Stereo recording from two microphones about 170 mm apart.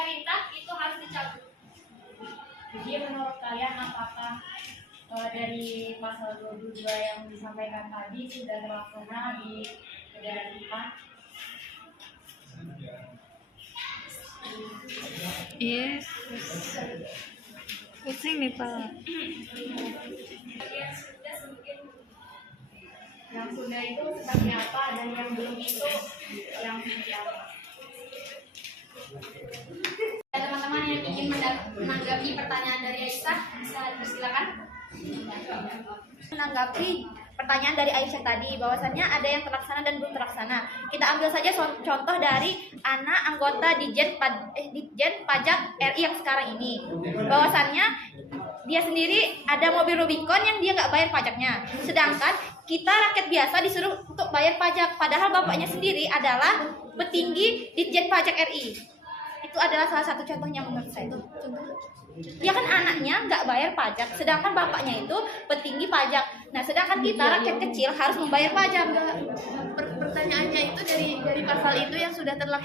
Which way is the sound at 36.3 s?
15° left (ahead or behind).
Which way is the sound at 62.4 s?
10° left (ahead or behind).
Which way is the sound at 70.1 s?
90° right.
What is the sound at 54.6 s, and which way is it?
A woman's voice, centre (ahead or behind).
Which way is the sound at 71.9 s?
Centre (ahead or behind).